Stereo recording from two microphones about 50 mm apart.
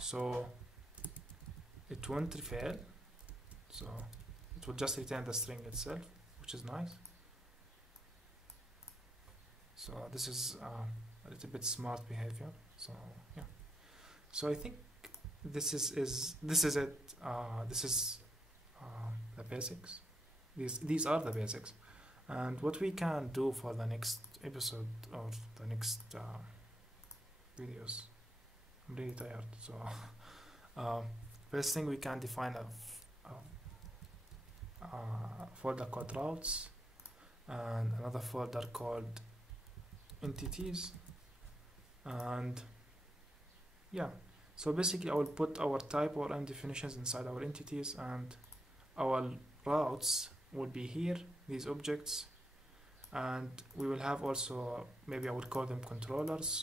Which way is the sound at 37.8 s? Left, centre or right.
Centre.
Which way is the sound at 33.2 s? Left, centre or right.
Centre.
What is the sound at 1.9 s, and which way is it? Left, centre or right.
Speech, centre.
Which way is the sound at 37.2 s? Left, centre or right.
Centre.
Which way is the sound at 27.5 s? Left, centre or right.
Centre.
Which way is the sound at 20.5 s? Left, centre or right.
Centre.